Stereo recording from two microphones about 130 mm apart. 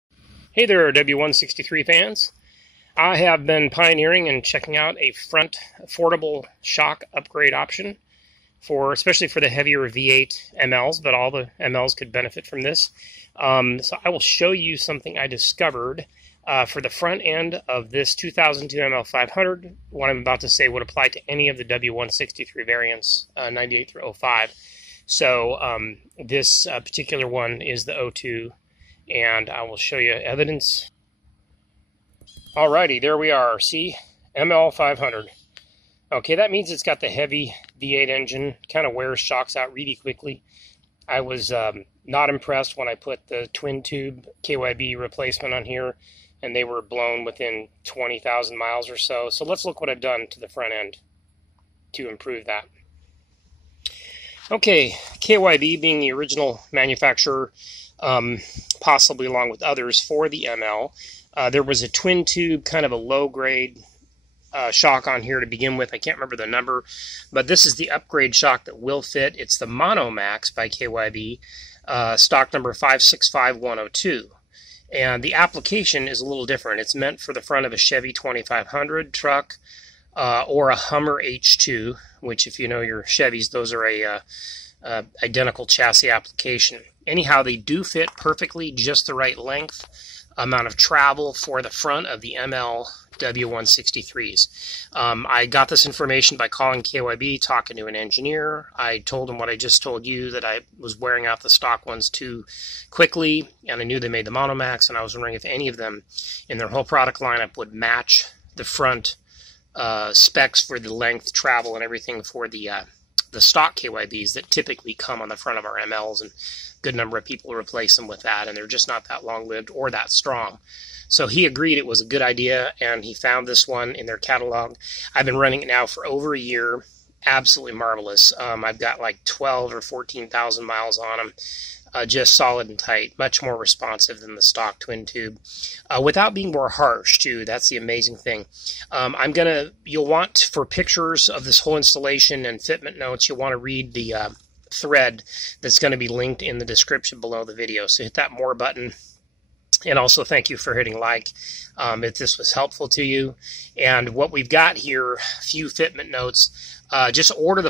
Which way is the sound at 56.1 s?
Centre (ahead or behind).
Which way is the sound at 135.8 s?
10° left (ahead or behind).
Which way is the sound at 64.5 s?
Centre (ahead or behind).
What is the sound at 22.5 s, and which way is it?
Speech, 20° left (ahead or behind).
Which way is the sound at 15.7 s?
Centre (ahead or behind).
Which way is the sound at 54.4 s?
5° left (ahead or behind).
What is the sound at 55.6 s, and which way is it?
Speech, 30° left (ahead or behind).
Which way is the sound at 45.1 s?
15° left (ahead or behind).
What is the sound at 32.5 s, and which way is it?
Speech, 15° left (ahead or behind).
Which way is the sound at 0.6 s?
15° left (ahead or behind).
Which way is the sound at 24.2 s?
15° left (ahead or behind).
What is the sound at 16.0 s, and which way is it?
Speech, 20° left (ahead or behind).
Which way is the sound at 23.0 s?
45° left (ahead or behind).